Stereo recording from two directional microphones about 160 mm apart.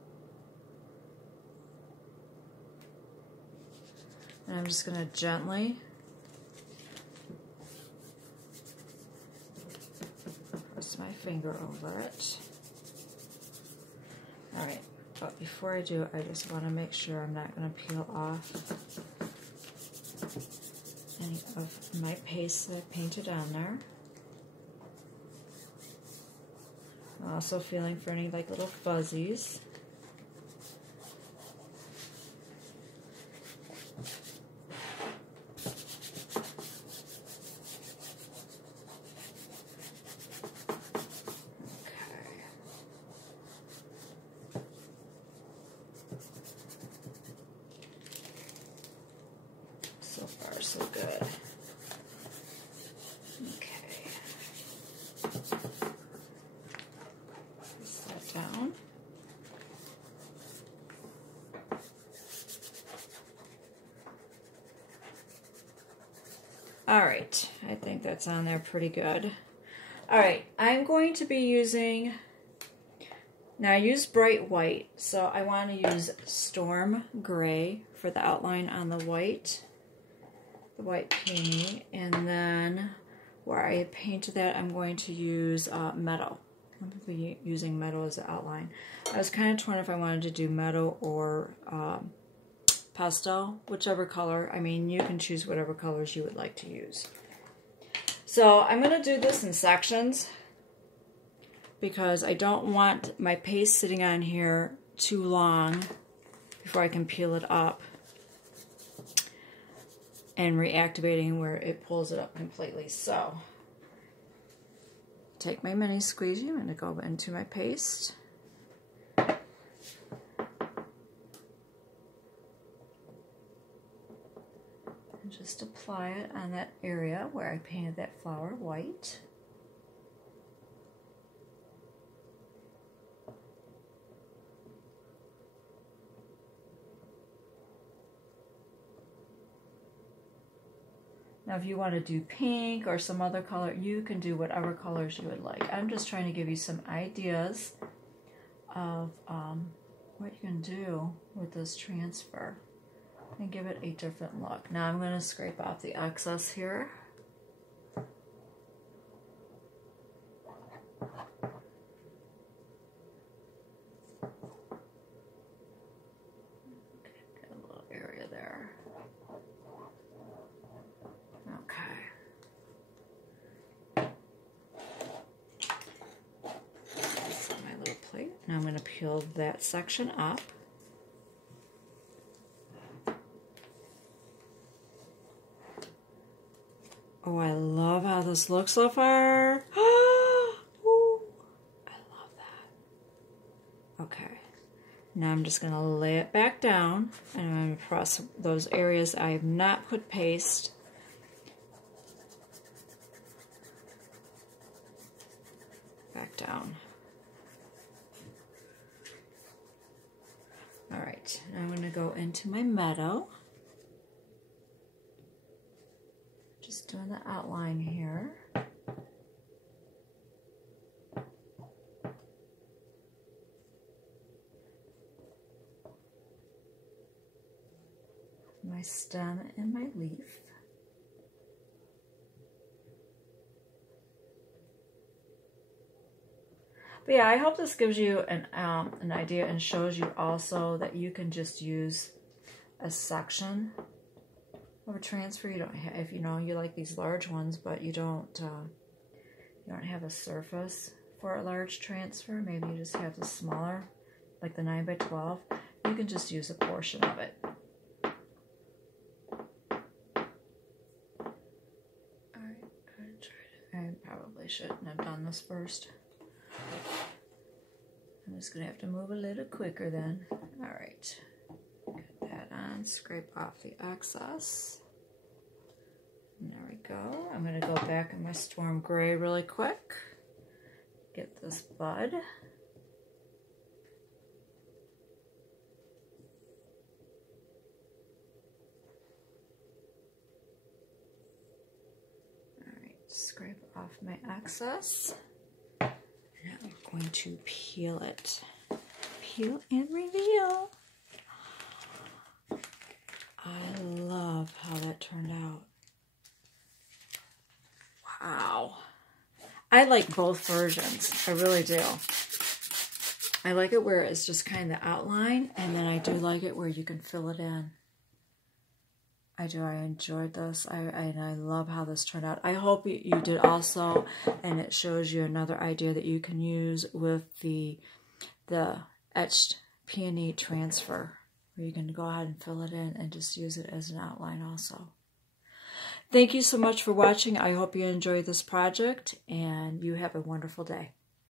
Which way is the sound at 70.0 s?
70° left (ahead or behind).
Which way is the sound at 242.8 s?
20° left (ahead or behind).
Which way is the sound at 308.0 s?
25° left (ahead or behind).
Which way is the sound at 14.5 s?
40° left (ahead or behind).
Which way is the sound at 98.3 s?
65° left (ahead or behind).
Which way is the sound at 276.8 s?
50° left (ahead or behind).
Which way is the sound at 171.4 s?
15° left (ahead or behind).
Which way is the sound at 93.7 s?
30° left (ahead or behind).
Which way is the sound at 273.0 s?
20° left (ahead or behind).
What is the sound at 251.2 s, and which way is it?
Speech, 10° left (ahead or behind).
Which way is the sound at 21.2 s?
35° left (ahead or behind).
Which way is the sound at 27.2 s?
35° left (ahead or behind).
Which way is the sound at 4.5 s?
25° left (ahead or behind).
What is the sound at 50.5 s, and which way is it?
Rub, 55° left (ahead or behind).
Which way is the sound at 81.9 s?
65° left (ahead or behind).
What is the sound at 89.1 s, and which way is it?
Speech, 60° left (ahead or behind).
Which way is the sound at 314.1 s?
55° left (ahead or behind).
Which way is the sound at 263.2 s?
5° left (ahead or behind).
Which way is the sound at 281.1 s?
10° left (ahead or behind).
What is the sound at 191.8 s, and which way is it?
Whispering, 40° left (ahead or behind).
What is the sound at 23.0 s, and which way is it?
Speech, 35° left (ahead or behind).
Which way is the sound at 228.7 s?
15° left (ahead or behind).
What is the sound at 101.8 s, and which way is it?
Speech, 30° left (ahead or behind).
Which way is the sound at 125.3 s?
5° left (ahead or behind).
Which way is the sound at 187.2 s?
50° left (ahead or behind).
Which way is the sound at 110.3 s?
45° left (ahead or behind).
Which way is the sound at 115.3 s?
25° left (ahead or behind).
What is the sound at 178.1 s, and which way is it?
Speech, 55° left (ahead or behind).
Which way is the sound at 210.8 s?
55° left (ahead or behind).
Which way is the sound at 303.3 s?
35° left (ahead or behind).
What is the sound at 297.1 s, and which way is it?
A child's voice, 45° left (ahead or behind).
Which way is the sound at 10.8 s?
30° left (ahead or behind).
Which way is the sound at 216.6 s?
25° left (ahead or behind).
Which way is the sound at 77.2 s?
35° left (ahead or behind).